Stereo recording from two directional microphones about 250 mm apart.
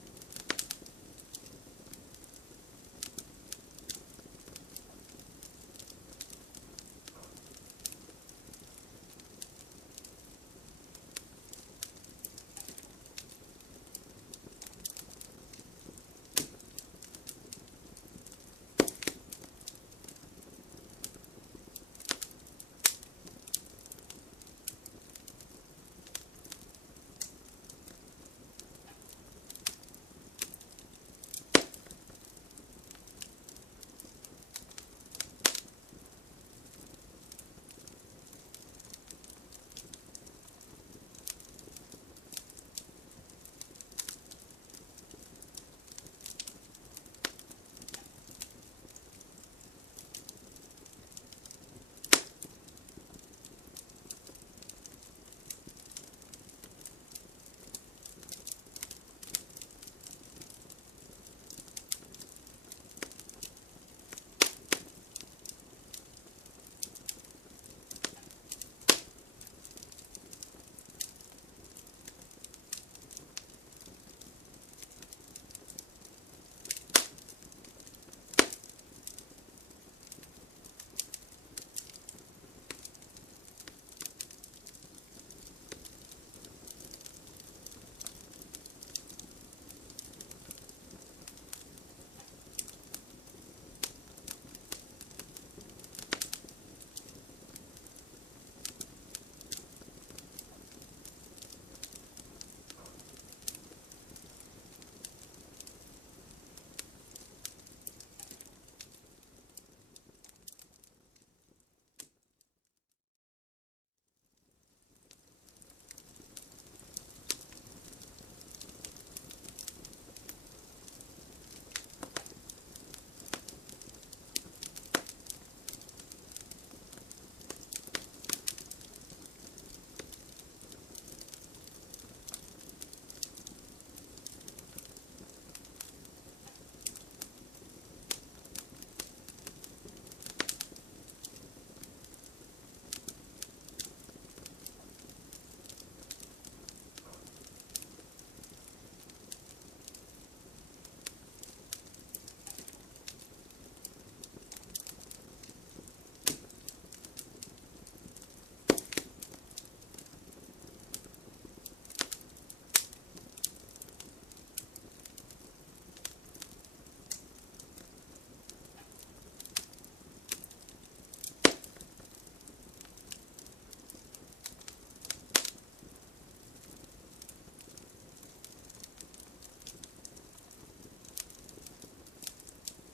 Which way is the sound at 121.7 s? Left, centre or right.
Centre.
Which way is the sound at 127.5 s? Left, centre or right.
Centre.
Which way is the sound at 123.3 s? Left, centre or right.
Centre.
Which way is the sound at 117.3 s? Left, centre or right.
Centre.